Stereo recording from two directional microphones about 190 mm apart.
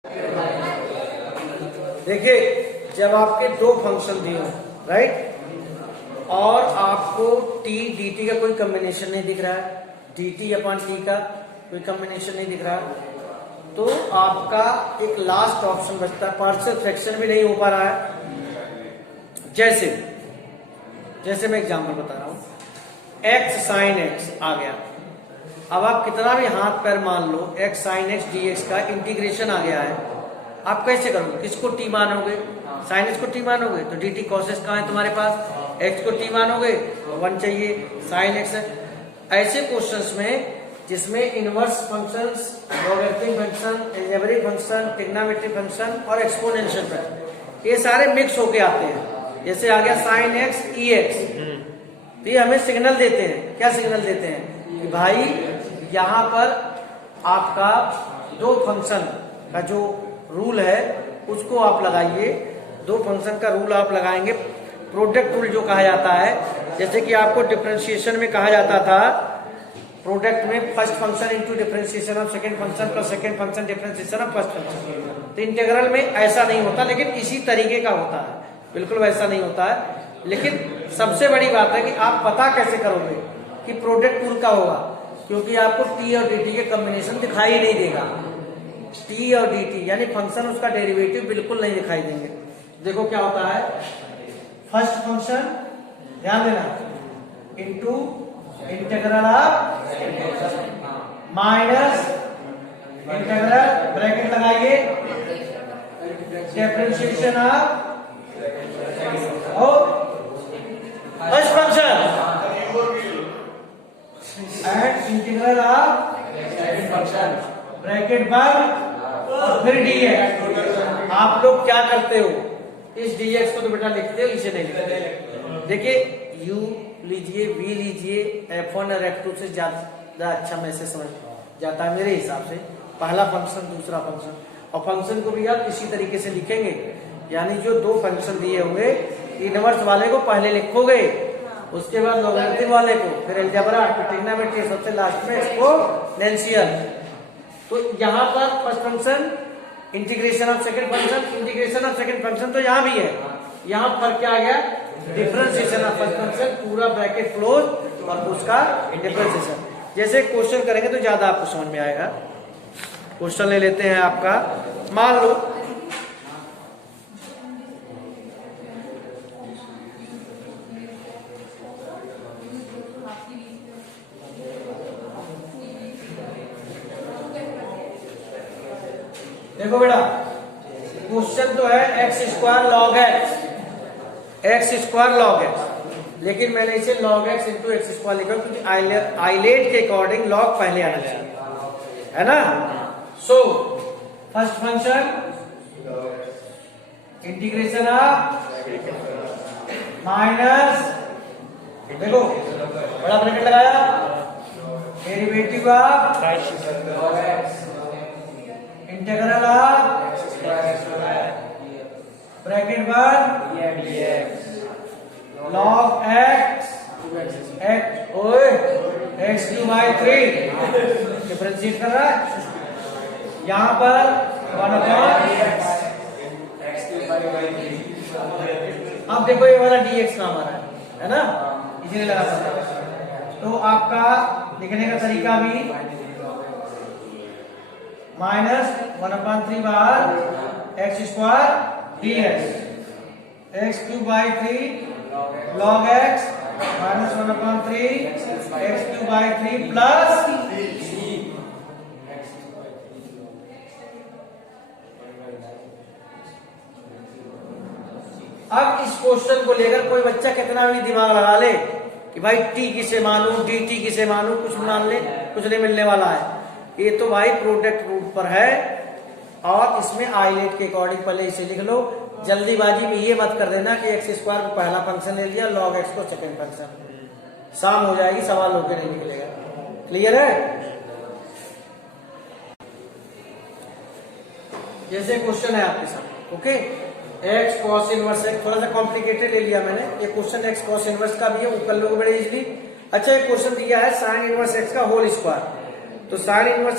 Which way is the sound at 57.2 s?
15° left (ahead or behind).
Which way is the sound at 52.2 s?
10° left (ahead or behind).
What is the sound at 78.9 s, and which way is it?
A woman's voice, centre (ahead or behind).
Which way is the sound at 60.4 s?
10° left (ahead or behind).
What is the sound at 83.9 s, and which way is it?
A woman's voice, 15° left (ahead or behind).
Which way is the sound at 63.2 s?
Centre (ahead or behind).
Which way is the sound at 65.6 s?
Centre (ahead or behind).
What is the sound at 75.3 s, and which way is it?
A woman's voice, centre (ahead or behind).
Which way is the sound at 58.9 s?
10° left (ahead or behind).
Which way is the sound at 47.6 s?
5° left (ahead or behind).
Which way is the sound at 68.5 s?
5° right (ahead or behind).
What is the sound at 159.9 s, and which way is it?
A man's voice, 10° left (ahead or behind).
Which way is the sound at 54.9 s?
15° left (ahead or behind).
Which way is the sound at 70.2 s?
10° left (ahead or behind).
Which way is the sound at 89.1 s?
15° left (ahead or behind).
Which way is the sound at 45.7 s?
5° left (ahead or behind).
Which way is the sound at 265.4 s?
10° left (ahead or behind).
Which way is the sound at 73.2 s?
Centre (ahead or behind).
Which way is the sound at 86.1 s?
15° left (ahead or behind).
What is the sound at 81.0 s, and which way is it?
A woman's voice, centre (ahead or behind).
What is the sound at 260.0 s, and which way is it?
A woman's voice, 15° left (ahead or behind).